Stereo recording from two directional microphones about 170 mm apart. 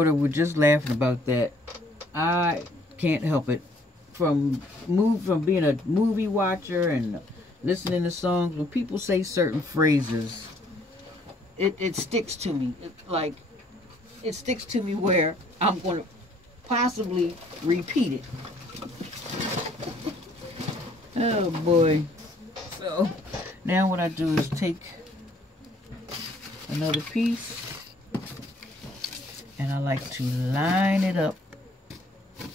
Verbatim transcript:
We're just laughing about that. I can't help it. From move from being a movie watcher and listening to songs, when people say certain phrases, it, it sticks to me. It, like, it sticks to me where I'm going to possibly repeat it. Oh boy. So now what I do is take another piece and I like to line it up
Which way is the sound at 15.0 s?
40° right (ahead or behind).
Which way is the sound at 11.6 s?
40° right (ahead or behind).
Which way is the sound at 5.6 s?
15° right (ahead or behind).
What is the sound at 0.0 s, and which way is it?
Speech, 15° right (ahead or behind).